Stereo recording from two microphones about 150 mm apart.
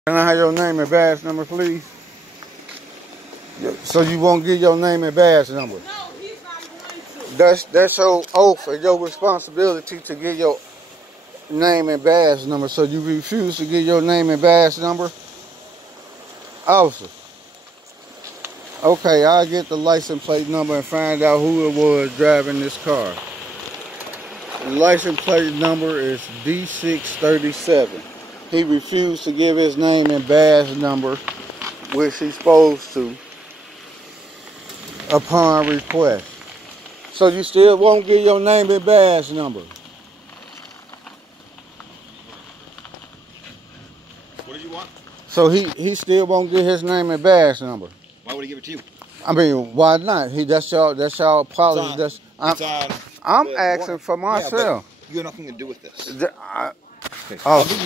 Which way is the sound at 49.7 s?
35° right (ahead or behind).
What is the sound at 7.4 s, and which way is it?
A man's voice, 20° right (ahead or behind).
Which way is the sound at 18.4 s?
20° right (ahead or behind).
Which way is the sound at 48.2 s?
15° right (ahead or behind).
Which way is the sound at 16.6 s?
15° right (ahead or behind).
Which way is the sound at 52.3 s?
25° right (ahead or behind).